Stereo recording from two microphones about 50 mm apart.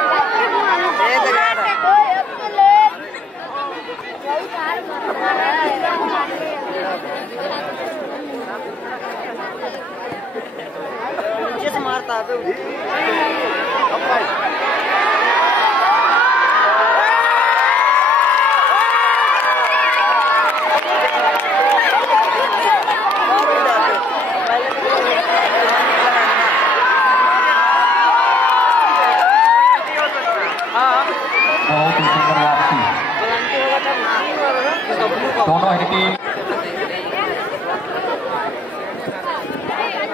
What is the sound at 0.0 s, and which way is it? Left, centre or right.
Chatter, left.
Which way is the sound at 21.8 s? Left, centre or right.
Left.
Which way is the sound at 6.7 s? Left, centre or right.
Left.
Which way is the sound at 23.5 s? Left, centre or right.
Left.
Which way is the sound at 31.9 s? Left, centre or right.
Left.